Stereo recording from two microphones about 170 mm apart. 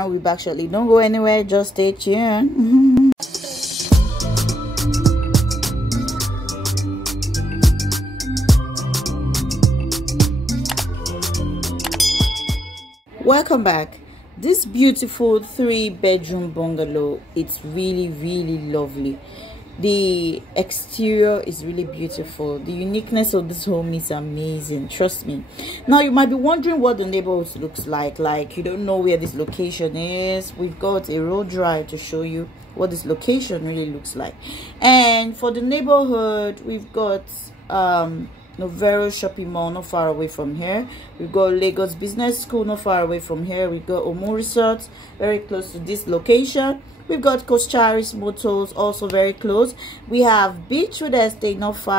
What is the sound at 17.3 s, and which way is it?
Speech, 30° left (ahead or behind).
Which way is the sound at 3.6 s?
Centre (ahead or behind).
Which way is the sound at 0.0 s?
25° left (ahead or behind).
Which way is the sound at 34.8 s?
30° left (ahead or behind).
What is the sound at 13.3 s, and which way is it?
A woman's voice, 35° left (ahead or behind).